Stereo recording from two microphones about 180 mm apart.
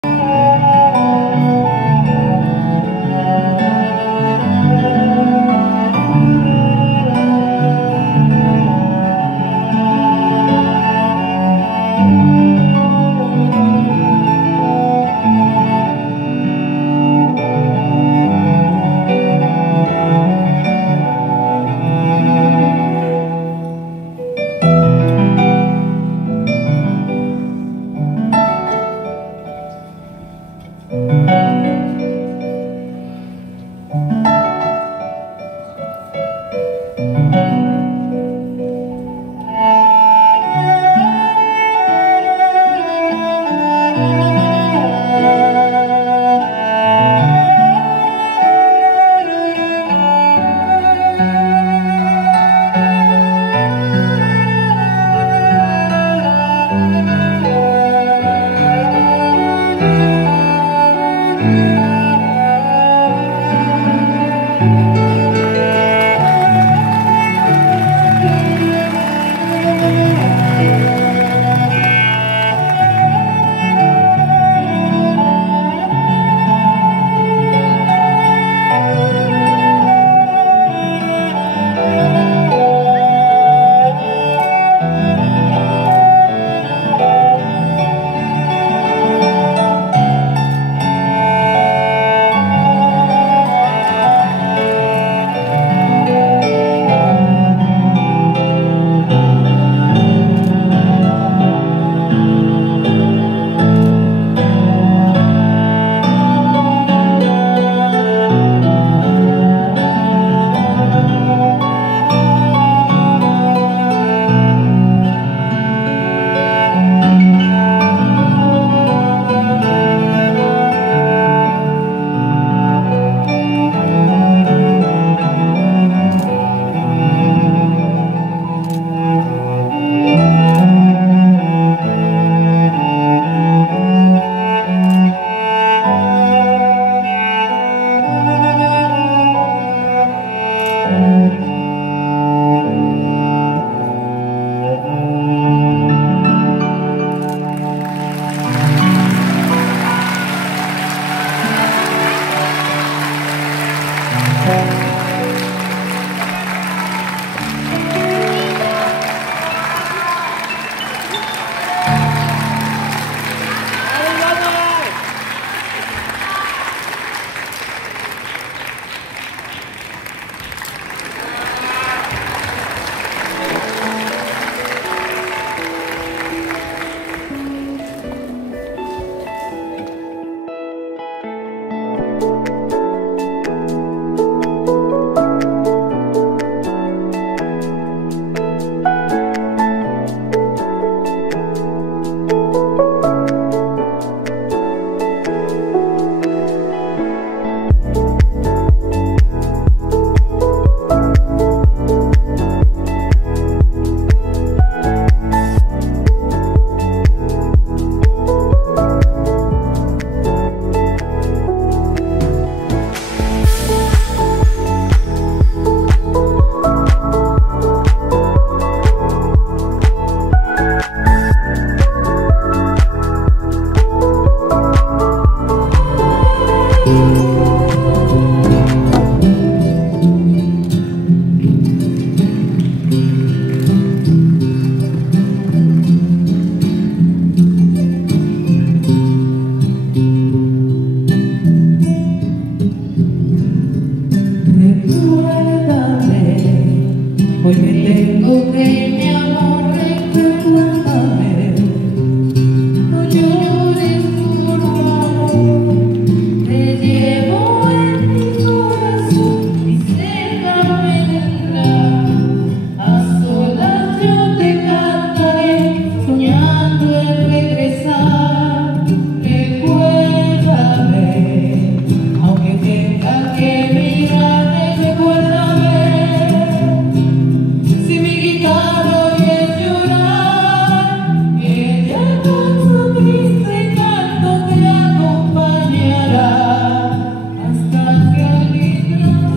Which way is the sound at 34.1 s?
45° right (ahead or behind).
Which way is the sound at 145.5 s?
45° right (ahead or behind).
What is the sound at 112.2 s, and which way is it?
Music, 35° right (ahead or behind).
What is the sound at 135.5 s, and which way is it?
Music, 45° right (ahead or behind).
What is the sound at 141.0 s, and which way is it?
Music, 45° right (ahead or behind).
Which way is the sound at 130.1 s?
45° right (ahead or behind).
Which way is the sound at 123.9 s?
40° right (ahead or behind).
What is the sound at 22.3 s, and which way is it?
Music, 45° right (ahead or behind).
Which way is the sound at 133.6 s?
45° right (ahead or behind).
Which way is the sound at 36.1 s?
45° right (ahead or behind).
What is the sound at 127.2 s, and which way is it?
Music, 40° right (ahead or behind).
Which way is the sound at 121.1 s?
35° right (ahead or behind).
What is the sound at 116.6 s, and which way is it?
Music, 35° right (ahead or behind).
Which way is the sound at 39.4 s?
45° right (ahead or behind).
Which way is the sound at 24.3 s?
45° right (ahead or behind).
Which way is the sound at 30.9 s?
40° right (ahead or behind).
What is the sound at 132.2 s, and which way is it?
Cello, 45° right (ahead or behind).